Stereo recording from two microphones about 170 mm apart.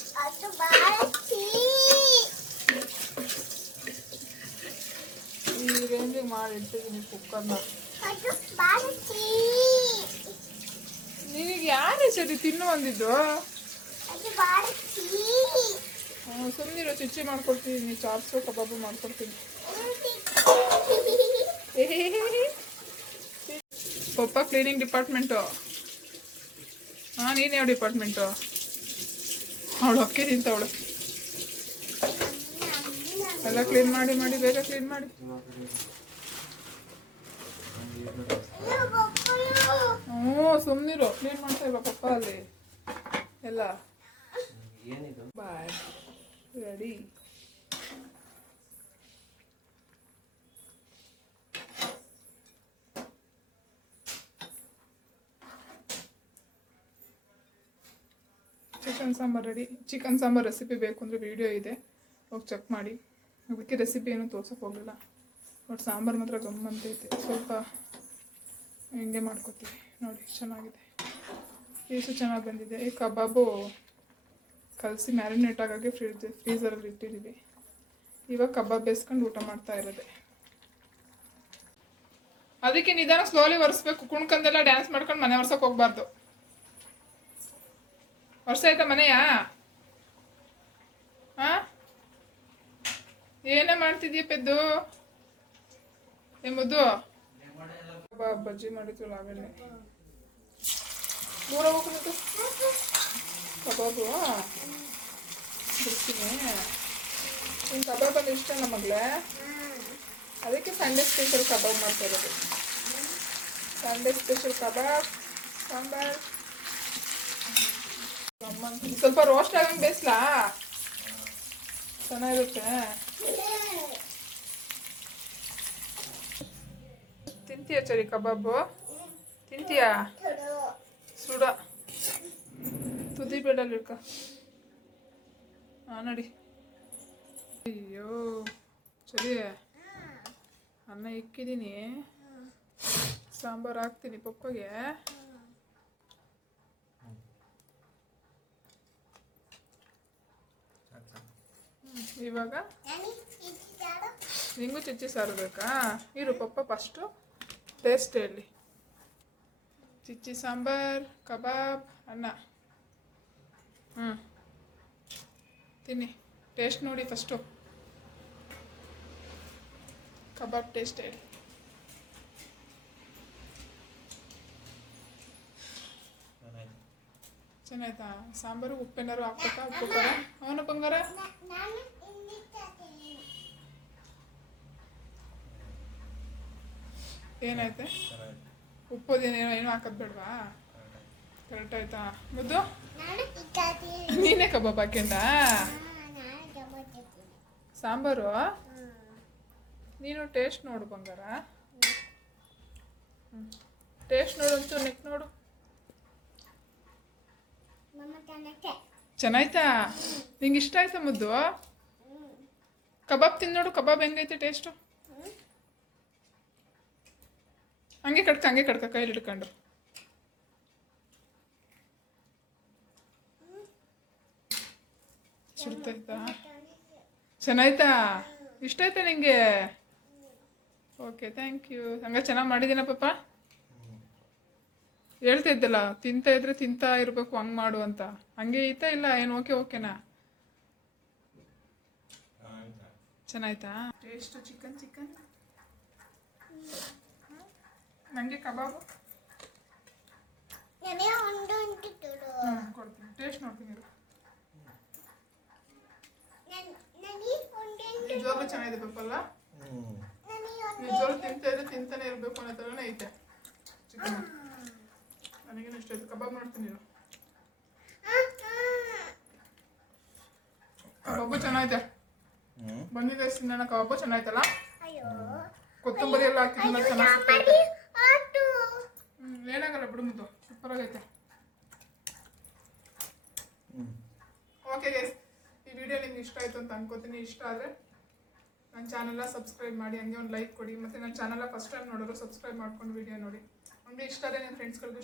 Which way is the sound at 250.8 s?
90° left.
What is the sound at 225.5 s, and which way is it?
A woman's voice, 10° left (ahead or behind).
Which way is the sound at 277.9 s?
60° left (ahead or behind).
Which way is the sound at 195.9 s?
25° right (ahead or behind).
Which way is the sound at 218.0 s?
10° left (ahead or behind).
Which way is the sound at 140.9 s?
10° left (ahead or behind).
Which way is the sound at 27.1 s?
5° left (ahead or behind).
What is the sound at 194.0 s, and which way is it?
Speech, 15° left (ahead or behind).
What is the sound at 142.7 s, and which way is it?
Sneeze, 10° left (ahead or behind).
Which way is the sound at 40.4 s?
15° left (ahead or behind).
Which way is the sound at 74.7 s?
5° right (ahead or behind).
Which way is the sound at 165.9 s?
20° left (ahead or behind).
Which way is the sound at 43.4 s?
15° left (ahead or behind).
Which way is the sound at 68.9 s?
5° right (ahead or behind).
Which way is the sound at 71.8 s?
5° right (ahead or behind).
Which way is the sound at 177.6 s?
20° left (ahead or behind).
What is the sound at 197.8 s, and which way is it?
A woman's voice, 5° right (ahead or behind).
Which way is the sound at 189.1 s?
20° left (ahead or behind).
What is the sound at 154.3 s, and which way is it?
Speech, 5° left (ahead or behind).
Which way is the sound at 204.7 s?
10° right (ahead or behind).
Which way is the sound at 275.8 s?
15° right (ahead or behind).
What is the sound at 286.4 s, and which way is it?
A woman's voice, centre (ahead or behind).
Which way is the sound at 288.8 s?
5° right (ahead or behind).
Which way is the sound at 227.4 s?
10° left (ahead or behind).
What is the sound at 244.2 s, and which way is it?
Speech, 5° right (ahead or behind).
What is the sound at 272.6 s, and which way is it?
Speech, 10° right (ahead or behind).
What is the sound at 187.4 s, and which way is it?
A woman's voice, 20° left (ahead or behind).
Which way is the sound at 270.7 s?
Centre (ahead or behind).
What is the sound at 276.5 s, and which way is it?
A child's voice, 55° left (ahead or behind).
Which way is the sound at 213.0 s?
10° left (ahead or behind).